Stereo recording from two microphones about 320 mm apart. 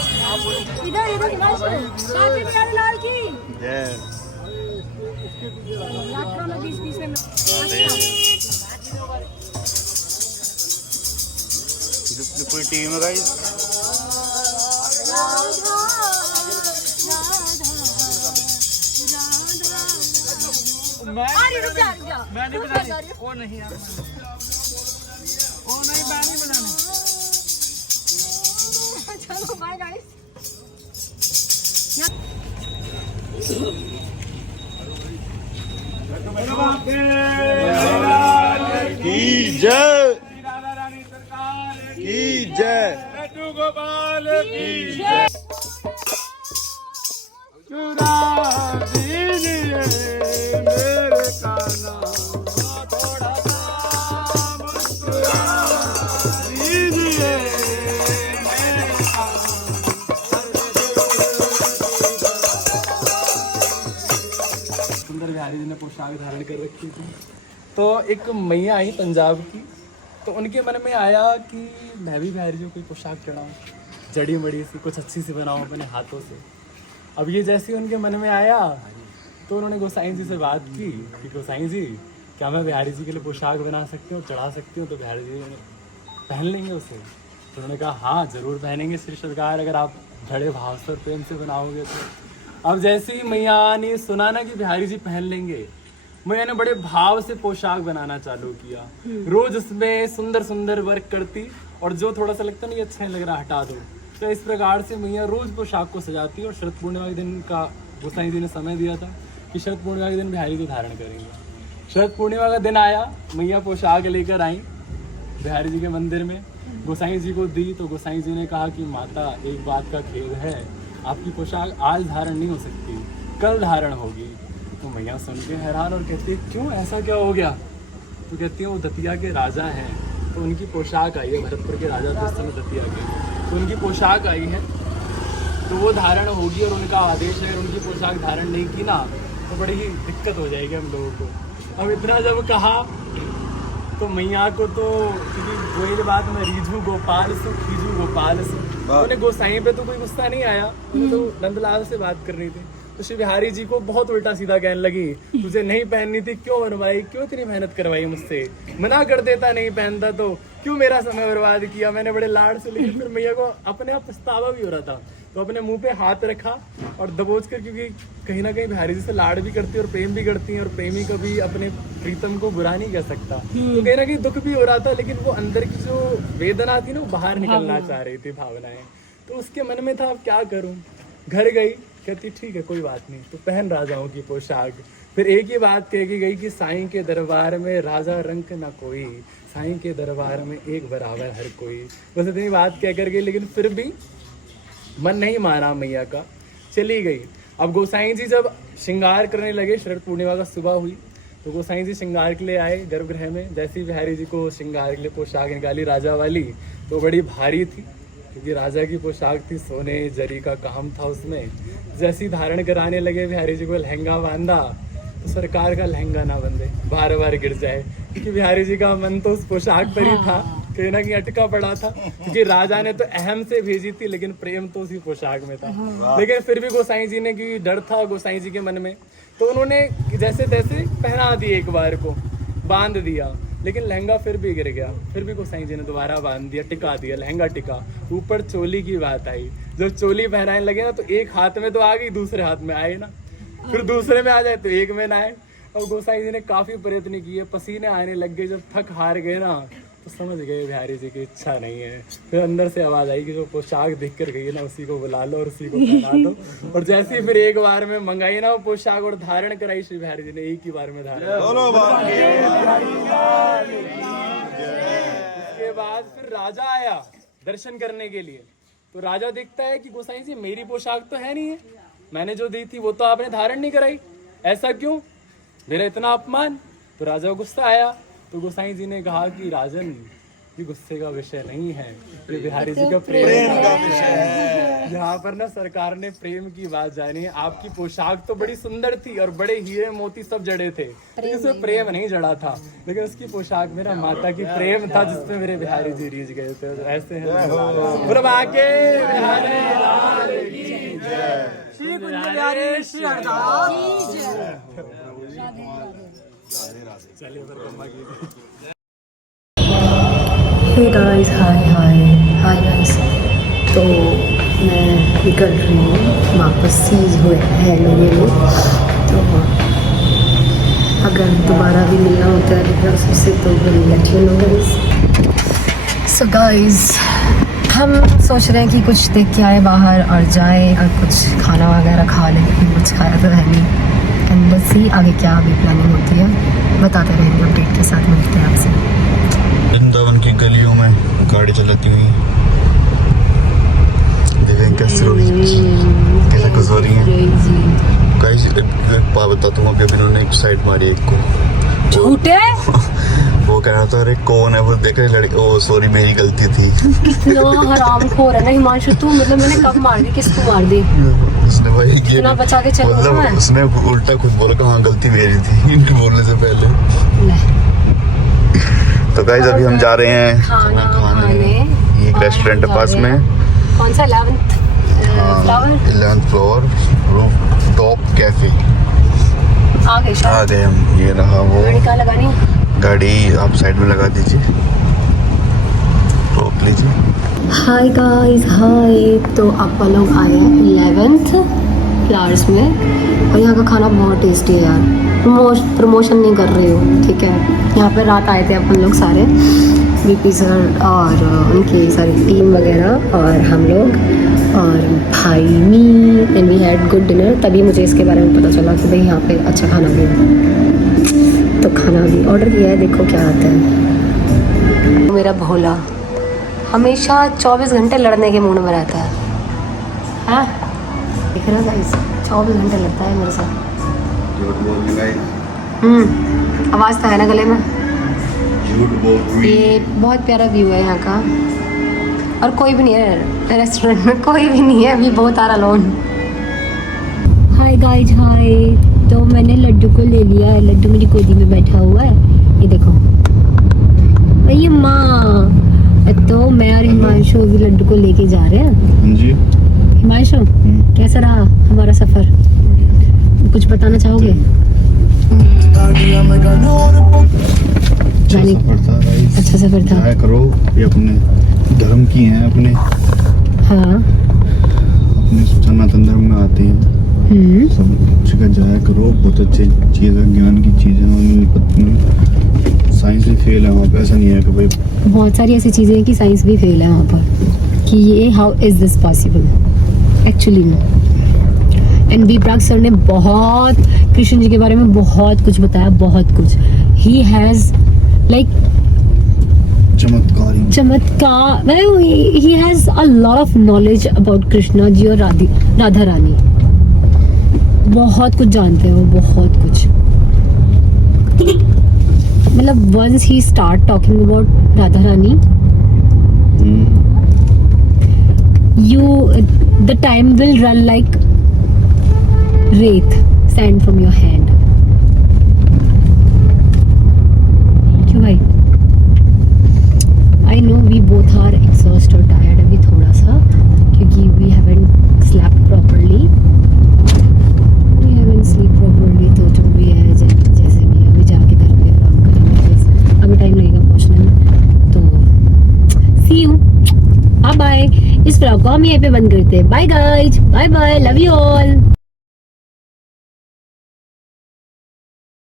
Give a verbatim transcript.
इधर इधर काफी प्यारे लाल की जय लाखों में बीस बीस में पूरी टीम है गाइस मैं नहीं बना रही वो नहीं यार वो नहीं मैं नहीं बनाने चलो बाय गाइस की जय राधा रानी सरकार की जय लड्डू गोपाल की जय चुरा दीजिए मेरे काना थोड़ा सा मुस्कुरा दीजिए मेरे काना सुंदर बिहारी जी ने पोशाक धारण कर रखी थी। तो एक मैया आई पंजाब की, तो उनके मन में आया कि मैं भी बिहारी जी को कोई पोशाक चढ़ाऊँ, जड़ी मड़ी सी कुछ अच्छी सी बनाऊँ अपने हाथों से। अब ये जैसे उनके मन में आया तो उन्होंने गोसाई जी से बात की कि गोसाई जी क्या मैं बिहारी जी के लिए पोशाक बना सकती हूँ, चढ़ा सकती हूँ? तो बिहारी जी पहन लेंगे उसे? तो उन्होंने कहा हाँ ज़रूर पहनेंगे श्री सरकार, अगर आप बड़े भाव से और प्रेम से बनाओगे तो। अब जैसे ही मैया ने सुना ना कि बिहारी जी पहन लेंगे, मैया ने बड़े भाव से पोशाक बनाना चालू किया। रोज उसमें सुंदर सुंदर वर्क करती और जो थोड़ा सा लगता नहीं अच्छा नहीं लग रहा हटा दो। तो इस प्रकार से मैया रोज पोशाक को सजाती और शरद पूर्णिमा के दिन का गोसाई जी ने समय दिया था कि शरद पूर्णिमा के दिन बिहारी जी धारण करेंगे। शरद पूर्णिमा का दिन आया, मैया पोशाक लेकर आई बिहारी जी के मंदिर में, गोसाई जी को दी। तो गोसाई जी ने कहा कि माता एक बात का खेद है, आपकी पोशाक आज धारण नहीं हो सकती, कल धारण होगी। तो मैया सुन के हैरान और कहती है क्यों, ऐसा क्या हो गया? तो कहती है वो दतिया के राजा हैं, तो उनकी पोशाक आई है, भरतपुर के राजा थे उस समय दतिया के, तो उनकी पोशाक आई है तो वो धारण होगी और उनका आदेश है, उनकी पोशाक धारण नहीं की ना तो बड़ी ही दिक्कत हो जाएगी हम लोगों को। अब इतना जब कहा तो मैया को तो क्योंकि वही बात में रीझू गोपाल से खींचू गोपाल से, उन्हें गोसाई पे तो कोई गुस्सा नहीं आया, उन्हें तो नंदलाल से बात करनी थी। तो श्री बिहारी जी को बहुत उल्टा सीधा कहने लगी, तुझे नहीं पहननी थी क्यों बनवाई, क्यों इतनी मेहनत करवाई मुझसे, मना कर देता नहीं पहनता तो, क्यों मेरा समय बर्बाद किया, मैंने बड़े लाड से। लेकिन फिर मैया को अपने आप पछतावा भी हो रहा था, तो अपने मुंह पे हाथ रखा और दबोच कर, क्योंकि कहीं ना कहीं बिहारी जी से लाड भी करती है और प्रेम भी करती है और प्रेमी कभी अपने प्रीतम को बुरा नहीं कह सकता। तो कहीं ना कहीं दुख भी हो रहा था, लेकिन वो अंदर की जो वेदना थी ना वो बाहर निकलना चाह रही थी, भावनाएं। तो उसके मन में था अब क्या करूं, घर गई, कहती ठीक है कोई बात नहीं, तो पहन राजाओं की पोशाक। फिर एक ही बात कह के गई कि साईं के दरबार में राजा रंक ना कोई, साईं के दरबार में एक बराबर हर कोई, बस इतनी बात कह कर गई। लेकिन फिर भी मन नहीं माना मैया का, चली गई। अब गोसाई जी जब श्रृंगार करने लगे, शरद पूर्णिमा का सुबह हुई, तो गोसाई जी श्रृंगार के लिए आए गर्भगृह में। जैसे ही बिहारी जी को श्रृंगार के लिए पोशाक निकाली राजा वाली, तो बड़ी भारी थी क्योंकि राजा की पोशाक थी, सोने जरी का काम था उसमें। जैसे ही धारण कराने लगे बिहारी जी को लहंगा बांधा, तो सरकार का लहंगा ना बंधे, बार बार गिर जाए, क्योंकि बिहारी जी का मन तो उस पोशाक पर ही था, कहीं ना कहीं अटका पड़ा था, क्योंकि राजा ने तो अहम से भेजी थी लेकिन प्रेम तो उसी पोशाक में था। लेकिन फिर भी गोसाई जी ने कि डर था गोसाई जी के मन में, तो उन्होंने जैसे तैसे पहना दिए, एक बार को बांध दिया, लेकिन लहंगा फिर भी गिर गया। फिर भी गोसाई जी ने दोबारा बांध दिया, टिका दिया, लहंगा टिका। ऊपर चोली की बात आई, जब चोली पहनाने लगे ना तो एक हाथ में तो आ गई, दूसरे हाथ में आए ना, फिर दूसरे में आ जाए तो एक में ना आए। और गोसाई जी ने काफी प्रयत्न किए, पसीने आने लग गए, जब थक हार गए ना तो समझ गए बिहारी जी की इच्छा नहीं है। फिर अंदर से आवाज आई कि जो पोशाक देख कर गई ना उसी को बुला लो और उसी को पहना दो। और जैसे ही फिर एक बार में मंगाई ना वो पोशाक और धारण कराई श्री बिहारी जी ने, एक ही बार में धारण। उसके बाद फिर राजा आया दर्शन करने के लिए, तो राजा देखता है कि गोसाई जी मेरी पोशाक तो है नहीं है, मैंने जो दी थी वो तो आपने धारण नहीं कराई, ऐसा क्यों, मेरा इतना अपमान। तो राजा को गुस्सा आया, तो गोसाई जी ने कहा कि राजन ये गुस्से का विषय नहीं है, बिहारी जी का प्रेम, प्रेम का विषय है। यहाँ पर ना सरकार ने प्रेम की बात जानी है। आपकी पोशाक तो बड़ी सुंदर थी और बड़े हीरे मोती सब जड़े थे, इसमें प्रेम नहीं जड़ा था, लेकिन उसकी पोशाक मेरा माता की प्रेम था जिसमें मेरे बिहारी जी रीझ गए थे। ऐसे हैं हे गाइस, हाय हाय हाय गाइस। तो मैं निकल रही हूँ, वापस सीज हुए हैं मेरे लिए। तो अगर दोबारा भी मिलना होता है उससे तो let you know guys. So guys, हम सोच रहे हैं कि कुछ देख के आए बाहर और जाएं और कुछ खाना वगैरह खा लें। कुछ खाया तो है नहीं। एंड लेट्स सी आगे क्या अभी प्लानिंग होती है, बताते रहेंगे अपडेट के साथ। मिलते हैं आपसे। वृंदावन की गलियों में गाड़ी चलाती हुई देखें कैसे कैसे गुजर रही है। गाइस एक बात बताता हूँ, अभी अभी उन्होंने एक साइड मारी एक को। झूठे वो कह रहा था अरे कौन है वो, देखा लड़की, ओ सॉरी मेरी गलती थी। नो हरामखोर है ना हिमांशु तू, मतलब मैंने कब मार दी, किसको मार दी उसने भाई, इतना बचा के चलो। मतलब उसने उल्टा खुद बोला कि हाँ गलती मेरी थी इनके बोलने से पहले। तो गाइस अभी हम जा रहे हैं खाना खाने, एक रेस्टोरेंट के पास में। कौन सा? Eleventh floor eleventh floor roof top cafe. आ गए आ गए हम। ये रहा वो गाड़ी। कहाँ लगानी? गाड़ी आप साइड में लगा दीजिए, रोक लीजिए। Hi guys hi. तो आप लोग आए हैं इलेवेंथ फ्लावर्स में और यहाँ का खाना बहुत टेस्टी है यार। प्रमोशन नहीं कर रही हूँ, ठीक है। यहाँ पर रात आए थे अपन लोग सारे, बीपी सर और उनकी सारी टीम वगैरह और हम लोग और भाई मी, and we had good dinner. तभी मुझे इसके बारे में पता चला कि भाई यहाँ पे अच्छा खाना भी है। तो खाना भी ऑर्डर किया है, देखो क्या आता है। मेरा भोला हमेशा चौबीस घंटे लड़ने के मूड में रहता है। हाँ देख रहे हो गाइस, चौबीस घंटे लड़ता है मेरे साथ। हम्म आवाज़ तो है ना गले में। ये बहुत प्यारा व्यू है यहाँ का और कोई भी नहीं है रेस्टोरेंट में, कोई भी नहीं है अभी, बहुत are alone. Hi guys hi. तो मैंने लड्डू को ले लिया है, लड्डू मेरी गोदी में बैठा हुआ है, ये देखो ये माँ। तो मैं और हिमांशु भी लड्डू को लेके जा रहे हैं जी। हिमांशु कैसा रहा हमारा सफर, कुछ बताना चाहोगे? अच्छा सफर था। क्या करो ये अपने धर्म की हैं, अपने हाँ अपने सनातन धर्म में आते हैं, सब जगह जाया करो। बहुत अच्छी चीज़ है, ज्ञान की चीज़ है। साइंस भी फेल है वहाँ पे, ऐसा नहीं है कि भाई बहुत सारी ऐसी चीज़ें हैं कि साइंस भी फेल है वहाँ पर कि ये how is this possible actually में। एंड बी प्राग सर ने बहुत कृष्ण जी के बारे में बहुत कुछ बताया, बहुत कुछ। ही हैज़ लाइक चमत्कारी चमत्कार मतलब he has a lot of knowledge about Krishna ji और राधी राधा रानी। बहुत कुछ जानते हैं वो, बहुत कुछ। मतलब once he start talking about Radha Rani, you the time will run like wraith sand from your hand. क्यों भाई? I know we both are exhausted और tired अभी थोड़ा सा, क्योंकि we haven't slept properly. We haven't slept properly, तो जो भी है जैसे भी अभी जाके घर पे आराम करेंगे, अभी टाइम लगेगा पहुंचने में। तो see you, bye bye। इस व्लॉग को हम यहीं पे बंद करते हैं। Bye guys, bye bye, love you all.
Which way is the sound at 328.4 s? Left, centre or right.
Centre.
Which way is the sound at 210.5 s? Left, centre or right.
Left.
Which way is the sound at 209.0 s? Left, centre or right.
Left.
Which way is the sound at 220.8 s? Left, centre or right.
Left.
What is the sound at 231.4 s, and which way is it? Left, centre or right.
Speech, centre.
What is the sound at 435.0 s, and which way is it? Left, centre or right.
A woman's voice, centre.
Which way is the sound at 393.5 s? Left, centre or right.
Centre.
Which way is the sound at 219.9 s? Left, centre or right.
Right.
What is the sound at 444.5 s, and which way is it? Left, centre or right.
Speech, left.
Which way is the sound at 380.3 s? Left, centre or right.
Centre.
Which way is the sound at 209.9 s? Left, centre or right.
Centre.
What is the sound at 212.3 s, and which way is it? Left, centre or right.
A man's voice, left.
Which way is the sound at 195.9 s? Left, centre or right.
Left.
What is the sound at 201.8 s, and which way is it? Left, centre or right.
Speech, centre.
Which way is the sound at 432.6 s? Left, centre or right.
Left.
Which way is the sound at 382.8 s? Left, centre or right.
Centre.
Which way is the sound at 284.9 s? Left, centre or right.
Centre.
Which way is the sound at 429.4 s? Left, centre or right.
Left.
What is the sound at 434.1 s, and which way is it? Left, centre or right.
A woman's voice, centre.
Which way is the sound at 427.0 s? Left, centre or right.
Centre.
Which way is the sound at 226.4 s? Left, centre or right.
Centre.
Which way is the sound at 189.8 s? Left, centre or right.
Left.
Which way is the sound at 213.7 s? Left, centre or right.
Left.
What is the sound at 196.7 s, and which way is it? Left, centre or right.
Speech, centre.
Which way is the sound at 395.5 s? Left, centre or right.
Centre.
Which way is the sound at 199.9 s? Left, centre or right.
Left.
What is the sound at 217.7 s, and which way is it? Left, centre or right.
Speech, centre.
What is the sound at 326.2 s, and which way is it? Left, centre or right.
Speech, centre.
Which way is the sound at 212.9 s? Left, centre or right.
Centre.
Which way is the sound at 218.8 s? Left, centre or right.
Left.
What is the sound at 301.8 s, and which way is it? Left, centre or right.
Speech, centre.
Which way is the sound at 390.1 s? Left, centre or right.
Centre.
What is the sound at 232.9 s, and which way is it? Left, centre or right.
Speech, centre.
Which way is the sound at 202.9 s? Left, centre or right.
Left.